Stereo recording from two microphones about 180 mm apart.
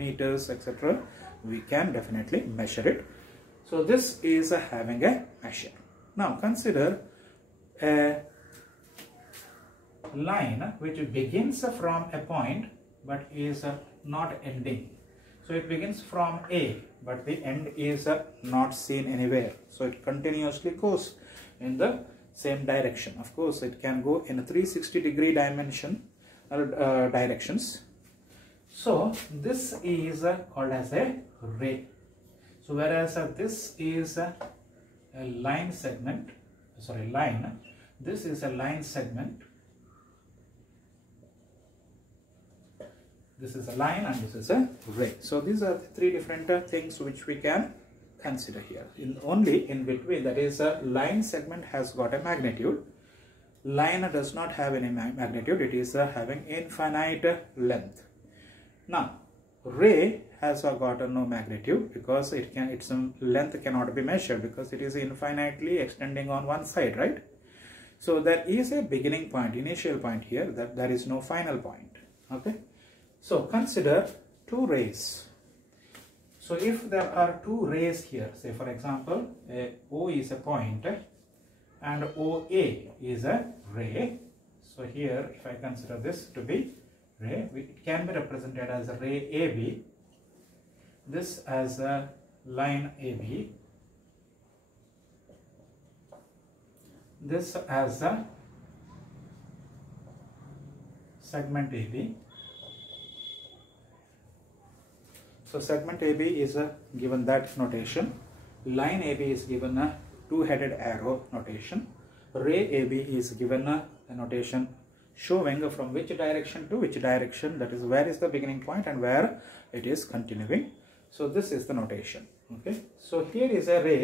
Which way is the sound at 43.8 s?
10° left (ahead or behind).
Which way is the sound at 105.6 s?
15° left (ahead or behind).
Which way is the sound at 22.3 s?
10° left (ahead or behind).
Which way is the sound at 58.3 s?
15° left (ahead or behind).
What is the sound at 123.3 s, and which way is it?
Speech, 10° left (ahead or behind).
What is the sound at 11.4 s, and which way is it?
Speech, 5° left (ahead or behind).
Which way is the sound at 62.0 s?
15° left (ahead or behind).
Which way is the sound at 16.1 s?
5° left (ahead or behind).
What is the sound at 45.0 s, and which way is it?
Speech, 20° left (ahead or behind).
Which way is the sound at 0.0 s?
15° left (ahead or behind).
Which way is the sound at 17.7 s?
10° left (ahead or behind).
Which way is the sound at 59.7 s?
15° left (ahead or behind).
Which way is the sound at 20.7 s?
15° left (ahead or behind).